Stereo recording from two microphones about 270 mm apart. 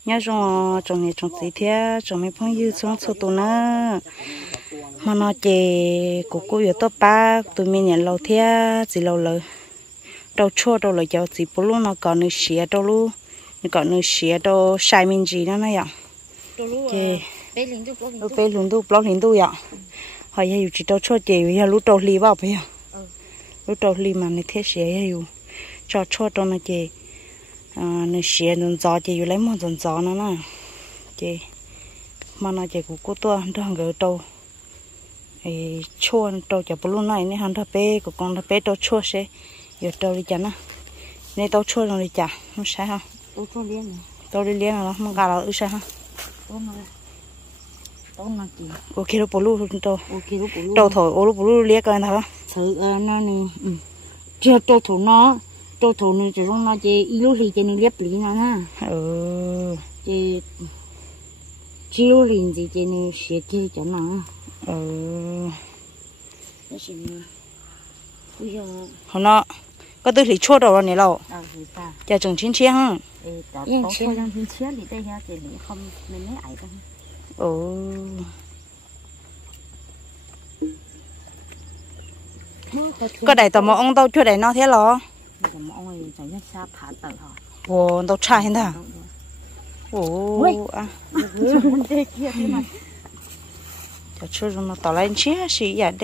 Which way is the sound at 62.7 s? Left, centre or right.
Right.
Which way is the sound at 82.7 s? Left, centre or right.
Right.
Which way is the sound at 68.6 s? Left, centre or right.
Right.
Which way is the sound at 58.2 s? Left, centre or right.
Centre.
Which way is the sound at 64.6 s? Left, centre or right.
Centre.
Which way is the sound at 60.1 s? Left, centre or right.
Right.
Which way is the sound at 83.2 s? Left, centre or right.
Centre.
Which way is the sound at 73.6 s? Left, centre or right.
Right.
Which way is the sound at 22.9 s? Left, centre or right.
Right.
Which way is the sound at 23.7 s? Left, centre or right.
Centre.